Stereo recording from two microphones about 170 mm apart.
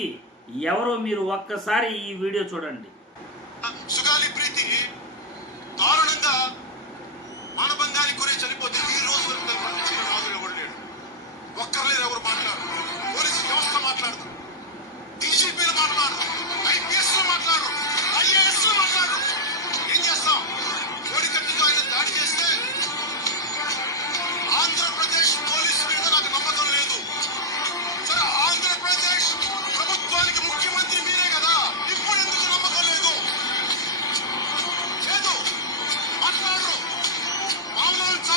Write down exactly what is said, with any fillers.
ఎవరో మీరు ఒక్కసారి ఈ వీడియో చూడండి. సుగాలి ప్రీతి దారుణంగా మానభంగానికి గురి చనిపోతే ఈ రోజు వరకు పట్టించుకున్న రాజులు ఎవరు లేడు. ఒక్కర్లేరు ఎవరు మాట్లాడరు. పోలీసు వ్యవస్థ మాట్లాడదు, డీజీపీలు మాట్లాడరు, ఐపీఎస్ మాట్లాడరు, ఐఏఎస్ మాట్లాడరు. ఏం చేస్తాం? కోడికట్టుతో ఆయన దాడి చేస్తే ఆంధ్రప్రదేశ్ పోలీసు మీద నాకు నమ్మకం లేదు. సరే, ఆంధ్రప్రదేశ్ ప్రభుత్వానికి ముఖ్యమంత్రి మీరే కదా, ఇప్పుడు ఎందుకు నమ్మకం లేదు? లేదు, మాట్లాడరు.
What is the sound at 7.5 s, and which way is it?
Speech, 20° left (ahead or behind).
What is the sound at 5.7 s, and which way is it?
Speech, 20° left (ahead or behind).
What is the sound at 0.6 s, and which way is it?
A man's voice, 5° left (ahead or behind).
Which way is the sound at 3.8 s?
25° left (ahead or behind).